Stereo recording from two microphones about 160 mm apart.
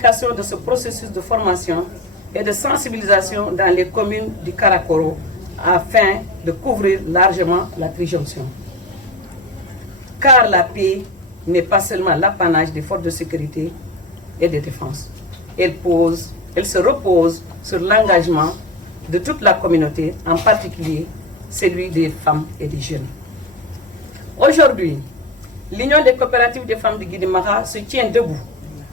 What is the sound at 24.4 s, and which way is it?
A woman's voice, 50° right (ahead or behind).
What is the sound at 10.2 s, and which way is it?
A woman's voice, 50° right (ahead or behind).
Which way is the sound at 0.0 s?
55° right (ahead or behind).